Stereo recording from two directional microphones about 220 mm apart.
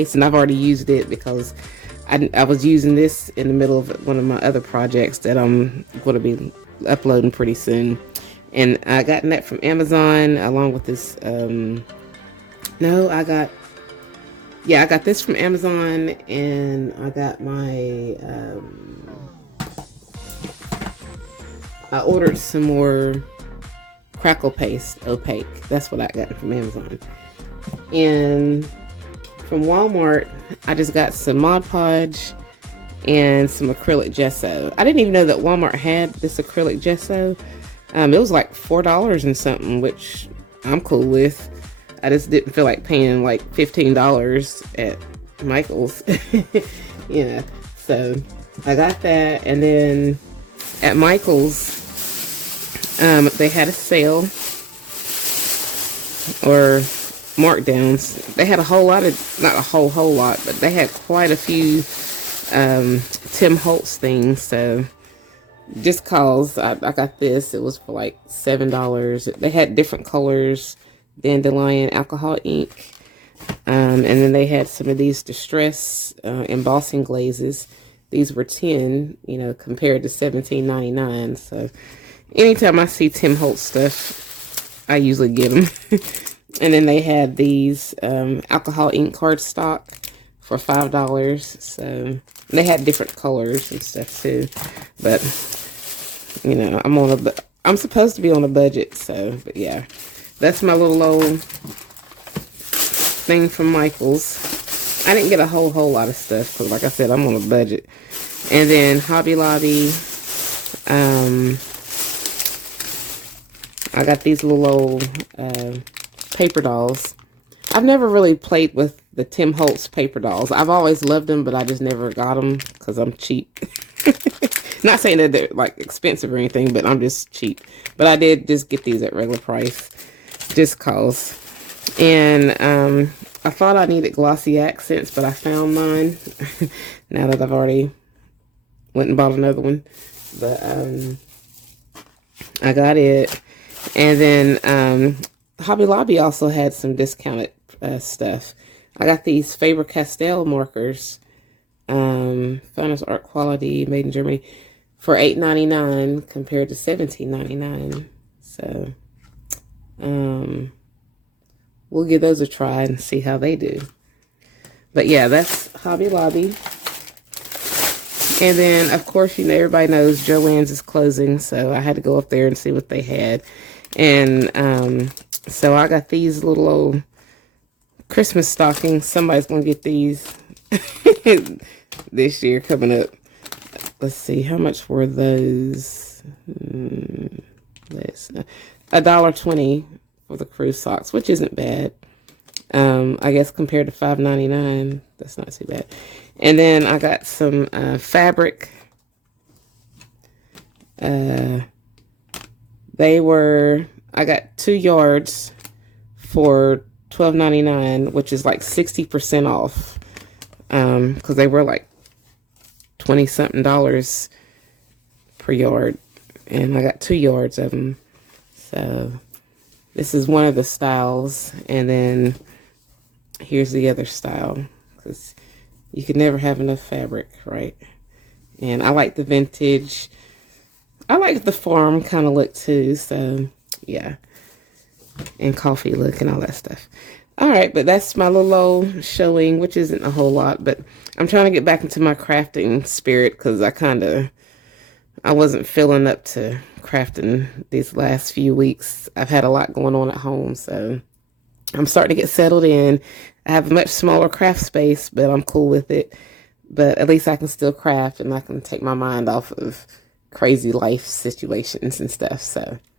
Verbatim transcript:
And I've already used it because I, I was using this in the middle of one of my other projects that I'm going to be uploading pretty soon. And I got that from Amazon along with this, um, no, I got, yeah, I got this from Amazon, and I got my, um, I ordered some more crackle paste opaque. That's what I got from Amazon. And from Walmart, I just got some Mod Podge and some acrylic gesso. I didn't even know that Walmart had this acrylic gesso. Um, it was like four dollars and something, which I'm cool with. I just didn't feel like paying like fifteen dollars at Michael's. Yeah, so I got that. And then at Michael's, um, they had a sale or markdowns. They had a whole lot of, not a whole whole lot, but they had quite a few um, Tim Holtz things. So just cause I, I got this, it was for like seven dollars. They had different colors, dandelion, alcohol ink, um, and then they had some of these distress uh, embossing glazes. These were ten, you know, compared to seventeen ninety-nine. So anytime I see Tim Holtz stuff, I usually get them. And then they had these um, alcohol ink cardstock for five dollars. So they had different colors and stuff too. But you know, I'm on a, I'm supposed to be on a budget. So, but yeah, that's my little old thing from Michael's. I didn't get a whole whole lot of stuff because, like I said, I'm on a budget. And then Hobby Lobby, um, I got these little old uh, paper dolls. I've never really played with the Tim Holtz paper dolls. I've always loved them, but I just never got them because I'm cheap. Not saying that they're like expensive or anything, but I'm just cheap. But I did just get these at regular price, just cause. And um, I thought I needed glossy accents, but I found mine. Now that I've already went and bought another one, but um, I got it. And then um, Hobby Lobby also had some discounted uh, stuff. I got these Faber-Castell markers, um, finest art quality, made in Germany, for eight ninety-nine compared to seventeen ninety-nine. So um, we'll give those a try and see how they do. But yeah, that's Hobby Lobby. And then, of course, you know, everybody knows Joann's is closing, so I had to go up there and see what they had. And um, so I got these little old Christmas stockings. Somebody's going to get these this year coming up. Let's see, how much were those? Hmm, a dollar twenty for the crew socks, which isn't bad. Um, I guess compared to five ninety-nine, that's not too bad. And then I got some uh, fabric. Uh, they were, I got two yards for twelve ninety-nine, which is like sixty percent off. Um, because they were like twenty something dollars per yard. And I got two yards of them. So this is one of the styles. And then here's the other style. Because you can never have enough fabric, right? And I like the vintage. I like the farm kind of look too. So yeah. And coffee look and all that stuff. All right, but that's my little old showing, which isn't a whole lot, but I'm trying to get back into my crafting spirit because I kind of, I wasn't feeling up to crafting these last few weeks. I've had a lot going on at home, so I'm starting to get settled in. I have a much smaller craft space, but I'm cool with it. But at least I can still craft and I can take my mind off of crazy life situations and stuff. So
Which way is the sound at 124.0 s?
40° right (ahead or behind).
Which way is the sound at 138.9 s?
35° right (ahead or behind).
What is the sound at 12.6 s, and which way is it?
Speech, 45° right (ahead or behind).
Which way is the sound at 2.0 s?
30° right (ahead or behind).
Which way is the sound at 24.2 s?
35° right (ahead or behind).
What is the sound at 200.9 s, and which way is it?
Speech, 30° right (ahead or behind).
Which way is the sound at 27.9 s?
50° right (ahead or behind).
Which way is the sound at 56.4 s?
40° right (ahead or behind).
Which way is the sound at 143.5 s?
40° right (ahead or behind).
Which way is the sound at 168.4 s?
50° right (ahead or behind).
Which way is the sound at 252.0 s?
35° right (ahead or behind).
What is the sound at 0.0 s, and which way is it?
Speech, 35° right (ahead or behind).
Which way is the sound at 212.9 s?
50° right (ahead or behind).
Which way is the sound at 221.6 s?
40° right (ahead or behind).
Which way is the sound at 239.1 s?
45° right (ahead or behind).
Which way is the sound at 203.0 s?
30° right (ahead or behind).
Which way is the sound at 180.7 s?
35° right (ahead or behind).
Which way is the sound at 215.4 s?
40° right (ahead or behind).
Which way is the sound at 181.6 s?
35° right (ahead or behind).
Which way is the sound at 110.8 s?
45° right (ahead or behind).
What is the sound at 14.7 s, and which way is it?
Speech, 50° right (ahead or behind).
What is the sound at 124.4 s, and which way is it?
Speech, 30° right (ahead or behind).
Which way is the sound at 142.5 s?
40° right (ahead or behind).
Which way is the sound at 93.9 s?
45° right (ahead or behind).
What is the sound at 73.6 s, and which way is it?
Speech, 40° right (ahead or behind).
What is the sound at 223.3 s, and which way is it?
Speech, 35° right (ahead or behind).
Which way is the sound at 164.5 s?
50° right (ahead or behind).